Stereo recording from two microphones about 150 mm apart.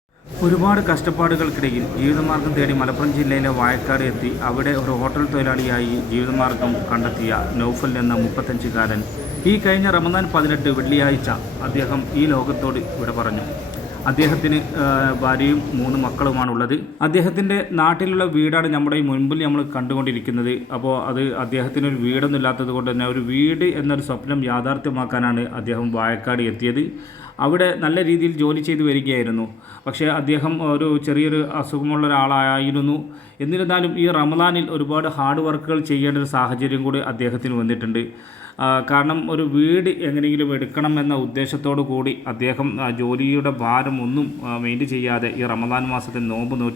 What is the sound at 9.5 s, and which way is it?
Speech, 20° left (ahead or behind).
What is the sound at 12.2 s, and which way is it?
Speech, 20° left (ahead or behind).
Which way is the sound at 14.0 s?
20° left (ahead or behind).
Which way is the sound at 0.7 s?
15° left (ahead or behind).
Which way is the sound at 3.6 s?
15° left (ahead or behind).